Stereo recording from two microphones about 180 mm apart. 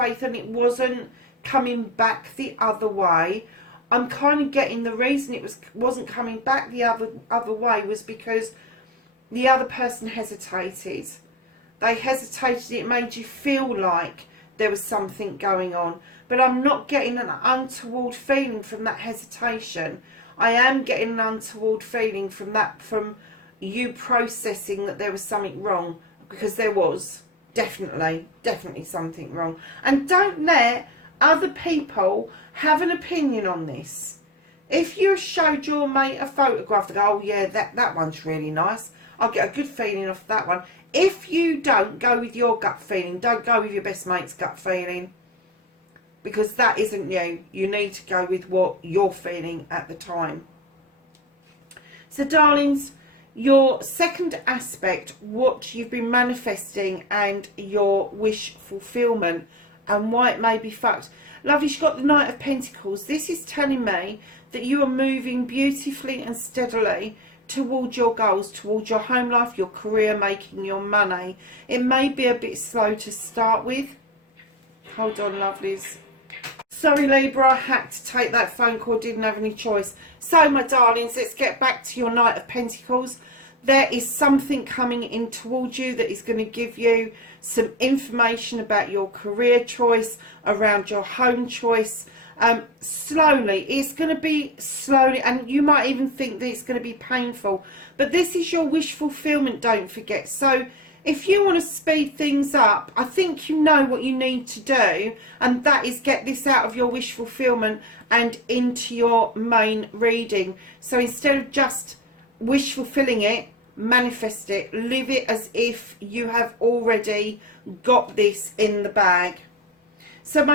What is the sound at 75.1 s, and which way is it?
Speech, 50° right (ahead or behind).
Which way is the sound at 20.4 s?
55° right (ahead or behind).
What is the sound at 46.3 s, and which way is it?
A woman's voice, 55° right (ahead or behind).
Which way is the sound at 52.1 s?
55° right (ahead or behind).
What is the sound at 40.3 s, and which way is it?
A woman's voice, 55° right (ahead or behind).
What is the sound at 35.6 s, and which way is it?
Speech, 55° right (ahead or behind).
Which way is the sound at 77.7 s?
55° right (ahead or behind).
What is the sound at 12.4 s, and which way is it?
A woman's voice, 55° right (ahead or behind).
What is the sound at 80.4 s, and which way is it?
A woman's voice, 50° right (ahead or behind).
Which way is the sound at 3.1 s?
55° right (ahead or behind).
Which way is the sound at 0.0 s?
55° right (ahead or behind).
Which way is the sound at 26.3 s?
55° right (ahead or behind).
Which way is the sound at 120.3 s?
55° right (ahead or behind).